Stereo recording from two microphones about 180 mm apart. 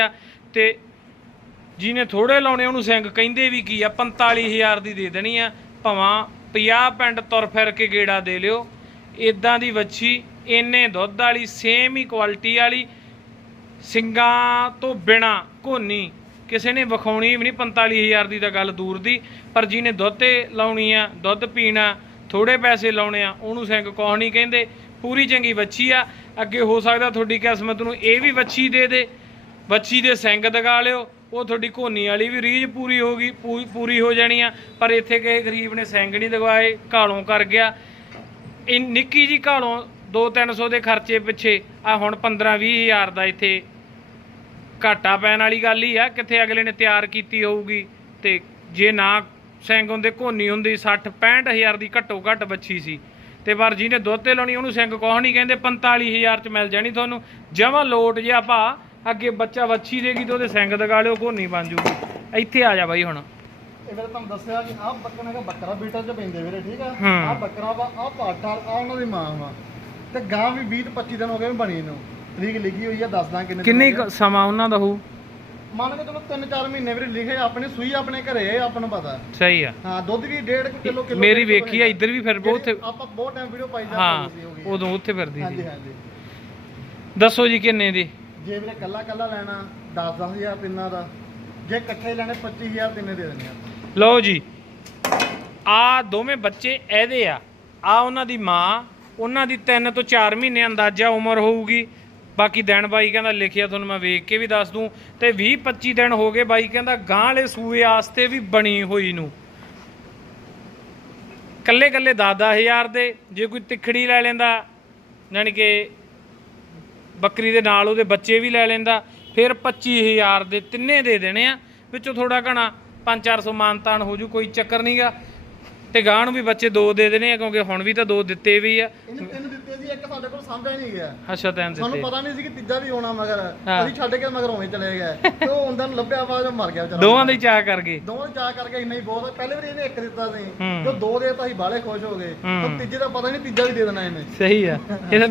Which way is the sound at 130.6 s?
10° right (ahead or behind).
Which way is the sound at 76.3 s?
15° right (ahead or behind).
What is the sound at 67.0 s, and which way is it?
A man's voice, 10° right (ahead or behind).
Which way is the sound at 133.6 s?
5° left (ahead or behind).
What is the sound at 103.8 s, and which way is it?
A man's voice, centre (ahead or behind).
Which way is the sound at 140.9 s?
15° right (ahead or behind).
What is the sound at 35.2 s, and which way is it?
A man's voice, 15° left (ahead or behind).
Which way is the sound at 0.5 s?
5° right (ahead or behind).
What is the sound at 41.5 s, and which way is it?
Speech, centre (ahead or behind).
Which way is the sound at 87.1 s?
5° right (ahead or behind).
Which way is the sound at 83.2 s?
10° right (ahead or behind).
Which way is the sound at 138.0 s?
10° right (ahead or behind).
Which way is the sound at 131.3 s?
Centre (ahead or behind).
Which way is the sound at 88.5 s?
15° right (ahead or behind).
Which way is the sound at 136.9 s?
5° left (ahead or behind).